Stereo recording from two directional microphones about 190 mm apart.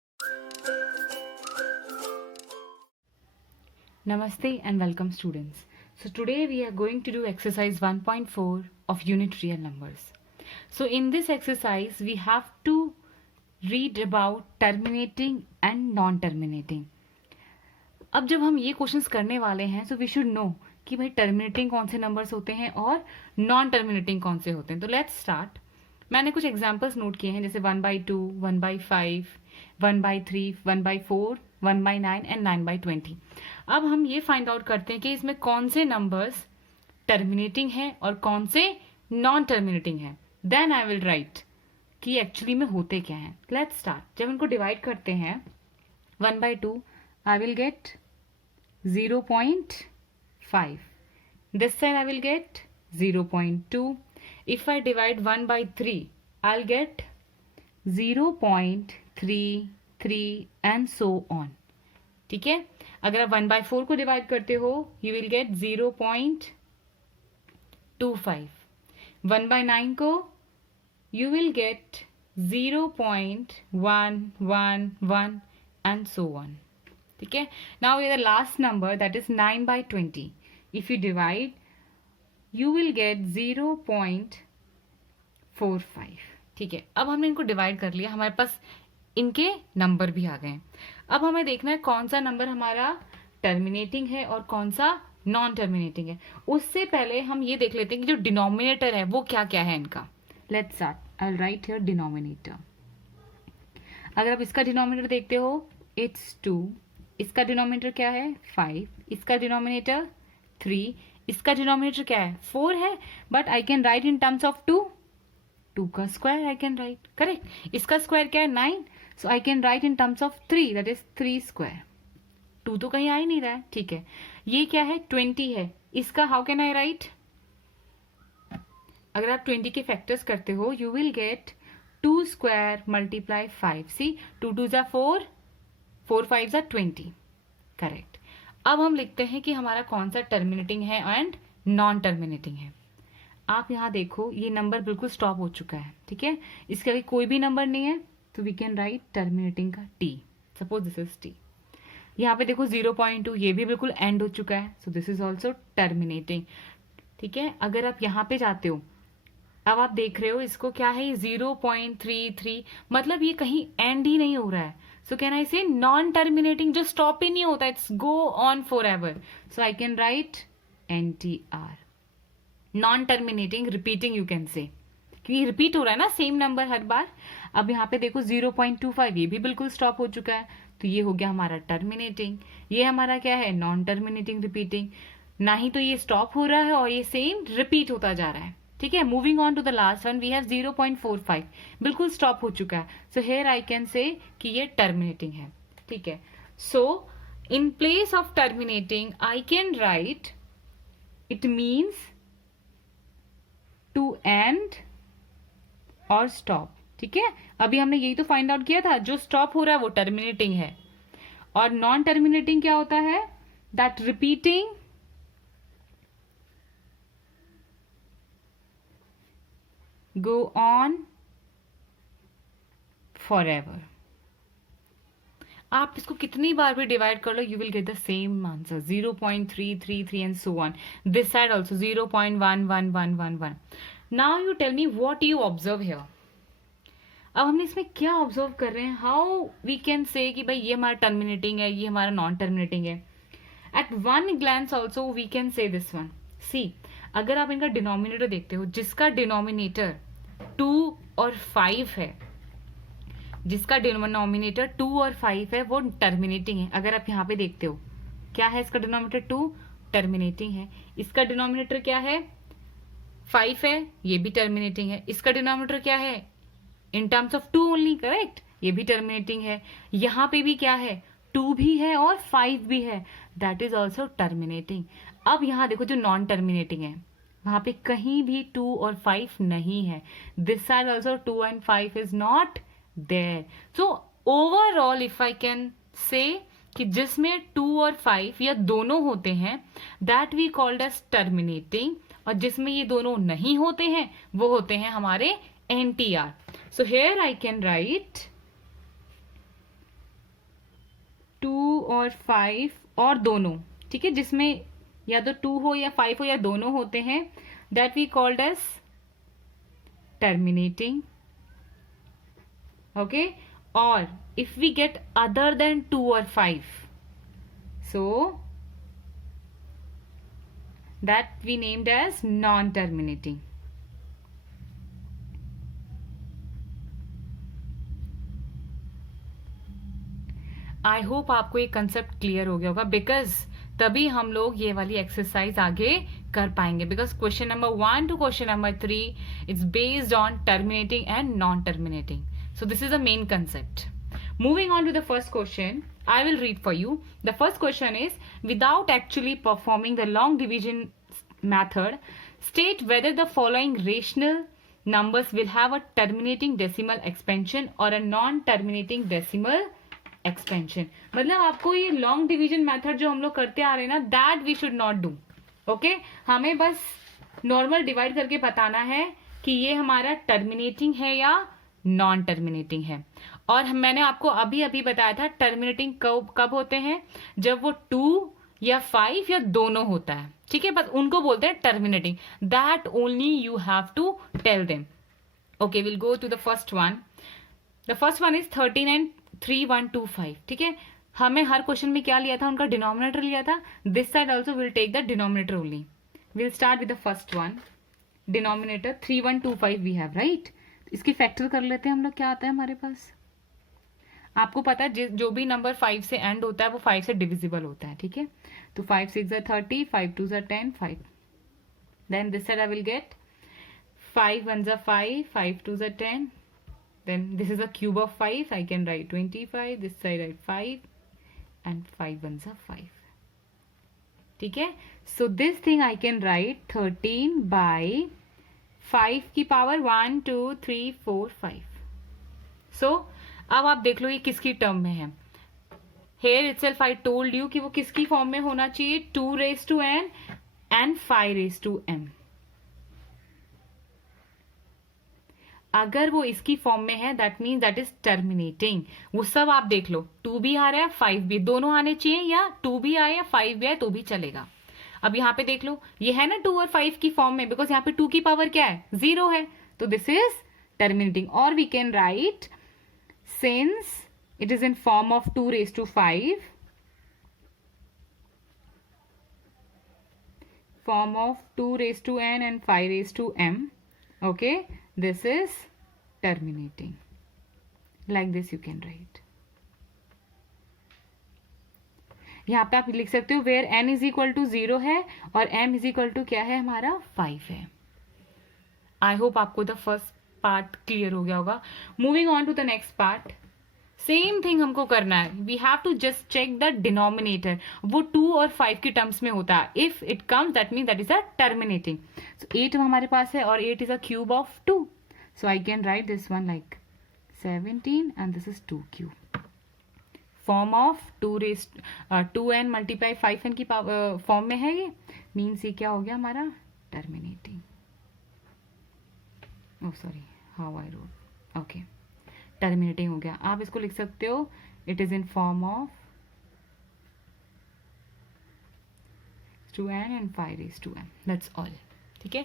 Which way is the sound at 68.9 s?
35° left (ahead or behind).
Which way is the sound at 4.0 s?
35° left (ahead or behind).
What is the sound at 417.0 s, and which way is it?
A woman's voice, 40° left (ahead or behind).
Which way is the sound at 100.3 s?
45° left (ahead or behind).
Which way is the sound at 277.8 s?
45° left (ahead or behind).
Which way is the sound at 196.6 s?
40° left (ahead or behind).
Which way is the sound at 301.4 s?
50° left (ahead or behind).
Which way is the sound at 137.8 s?
40° left (ahead or behind).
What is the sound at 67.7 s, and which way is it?
A woman's voice, 30° left (ahead or behind).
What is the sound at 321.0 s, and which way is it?
Speech, 45° left (ahead or behind).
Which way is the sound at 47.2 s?
55° left (ahead or behind).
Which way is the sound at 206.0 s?
45° left (ahead or behind).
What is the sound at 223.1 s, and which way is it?
Speech, 45° left (ahead or behind).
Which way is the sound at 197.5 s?
25° left (ahead or behind).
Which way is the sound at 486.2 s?
45° left (ahead or behind).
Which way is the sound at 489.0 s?
35° left (ahead or behind).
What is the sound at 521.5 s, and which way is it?
Speech, 50° left (ahead or behind).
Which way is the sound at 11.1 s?
35° left (ahead or behind).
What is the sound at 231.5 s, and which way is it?
A woman's voice, 30° left (ahead or behind).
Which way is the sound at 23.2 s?
40° left (ahead or behind).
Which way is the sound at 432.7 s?
40° left (ahead or behind).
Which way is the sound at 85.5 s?
50° left (ahead or behind).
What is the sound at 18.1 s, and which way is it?
A woman's voice, 35° left (ahead or behind).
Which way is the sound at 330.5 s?
40° left (ahead or behind).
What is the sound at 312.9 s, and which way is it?
A woman's voice, 40° left (ahead or behind).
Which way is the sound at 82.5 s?
50° left (ahead or behind).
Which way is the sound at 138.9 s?
25° left (ahead or behind).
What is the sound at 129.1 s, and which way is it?
A woman's voice, 40° left (ahead or behind).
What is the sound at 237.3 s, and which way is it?
A woman's voice, 30° left (ahead or behind).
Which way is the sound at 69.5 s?
40° left (ahead or behind).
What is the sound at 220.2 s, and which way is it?
Speech, 45° left (ahead or behind).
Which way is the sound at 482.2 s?
50° left (ahead or behind).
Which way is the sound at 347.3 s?
35° left (ahead or behind).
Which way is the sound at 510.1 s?
45° left (ahead or behind).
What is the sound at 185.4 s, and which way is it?
A woman's voice, 40° left (ahead or behind).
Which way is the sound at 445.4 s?
45° left (ahead or behind).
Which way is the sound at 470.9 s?
50° left (ahead or behind).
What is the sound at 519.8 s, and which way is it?
Speech, 45° left (ahead or behind).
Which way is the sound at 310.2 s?
40° left (ahead or behind).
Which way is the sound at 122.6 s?
35° left (ahead or behind).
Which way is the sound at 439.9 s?
40° left (ahead or behind).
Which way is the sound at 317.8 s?
50° left (ahead or behind).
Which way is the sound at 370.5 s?
30° left (ahead or behind).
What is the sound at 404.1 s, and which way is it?
A woman's voice, 55° left (ahead or behind).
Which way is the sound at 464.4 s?
50° left (ahead or behind).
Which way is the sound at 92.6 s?
40° left (ahead or behind).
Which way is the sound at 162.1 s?
30° left (ahead or behind).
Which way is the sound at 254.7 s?
35° left (ahead or behind).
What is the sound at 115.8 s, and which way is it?
A woman's voice, 45° left (ahead or behind).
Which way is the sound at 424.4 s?
35° left (ahead or behind).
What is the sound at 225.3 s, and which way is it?
A woman's voice, 30° left (ahead or behind).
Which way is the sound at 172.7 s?
40° left (ahead or behind).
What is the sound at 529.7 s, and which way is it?
Speech, 50° left (ahead or behind).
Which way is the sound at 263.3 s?
25° left (ahead or behind).